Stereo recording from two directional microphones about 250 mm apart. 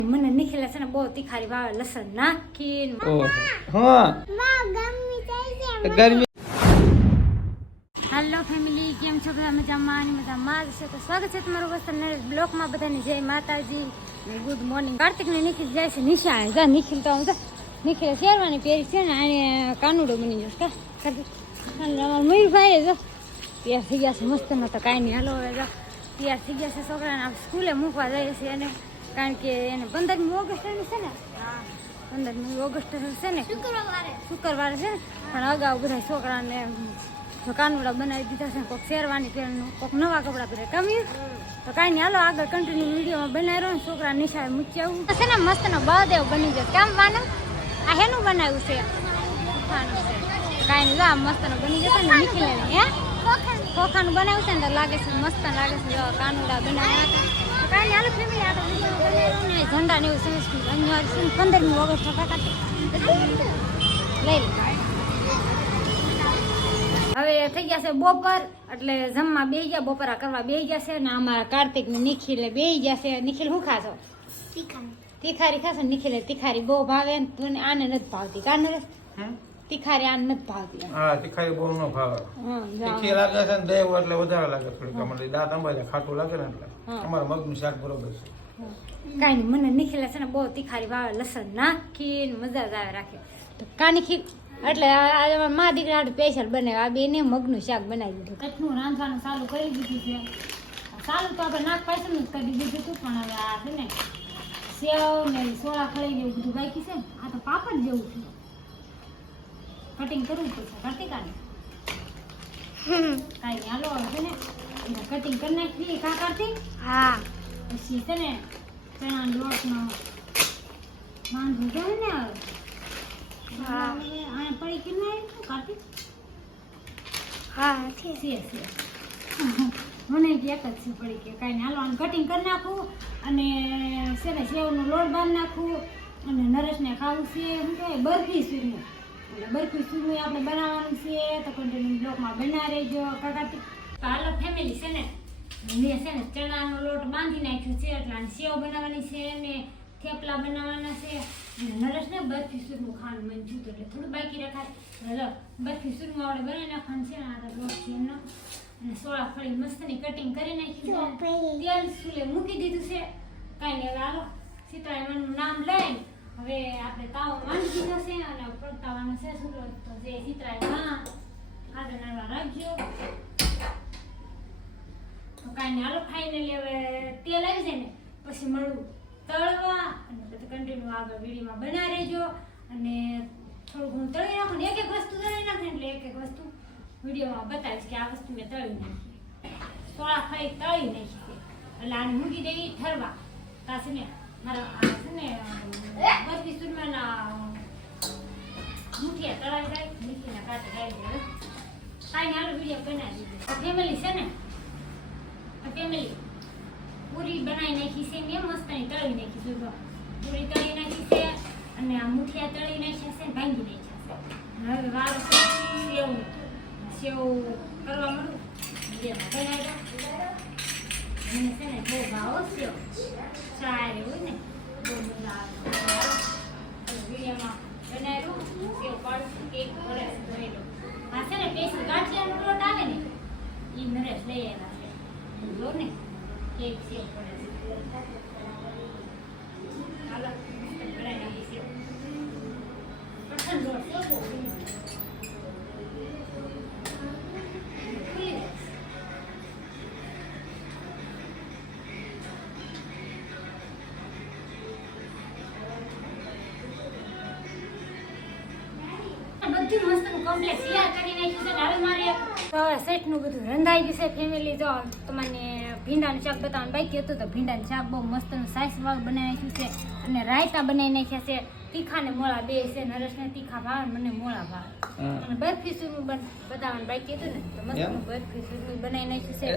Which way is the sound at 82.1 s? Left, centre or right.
Centre.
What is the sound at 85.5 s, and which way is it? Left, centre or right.
A woman's voice, centre.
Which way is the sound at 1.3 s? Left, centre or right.
Centre.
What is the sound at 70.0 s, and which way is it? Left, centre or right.
A woman's voice, centre.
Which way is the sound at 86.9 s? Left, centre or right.
Centre.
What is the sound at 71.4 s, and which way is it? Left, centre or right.
A woman's voice, centre.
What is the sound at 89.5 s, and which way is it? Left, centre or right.
A woman's voice, centre.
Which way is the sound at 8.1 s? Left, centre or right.
Centre.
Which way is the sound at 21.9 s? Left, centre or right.
Left.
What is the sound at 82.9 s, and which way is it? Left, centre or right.
A man's voice, centre.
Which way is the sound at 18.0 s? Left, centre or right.
Centre.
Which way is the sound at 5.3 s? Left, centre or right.
Centre.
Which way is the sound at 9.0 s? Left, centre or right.
Centre.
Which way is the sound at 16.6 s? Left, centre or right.
Centre.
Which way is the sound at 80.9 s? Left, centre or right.
Centre.